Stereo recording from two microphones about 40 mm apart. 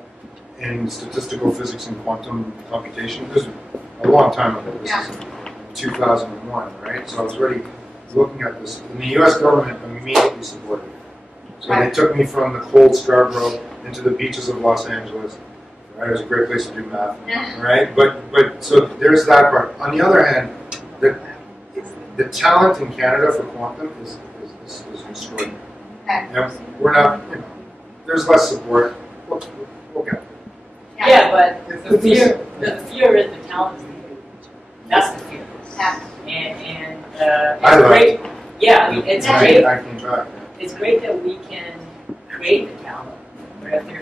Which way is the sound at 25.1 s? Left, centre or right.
Centre.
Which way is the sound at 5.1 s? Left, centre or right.
Centre.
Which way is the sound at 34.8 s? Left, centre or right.
Centre.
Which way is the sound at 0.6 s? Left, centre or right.
Centre.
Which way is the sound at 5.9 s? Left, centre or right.
Centre.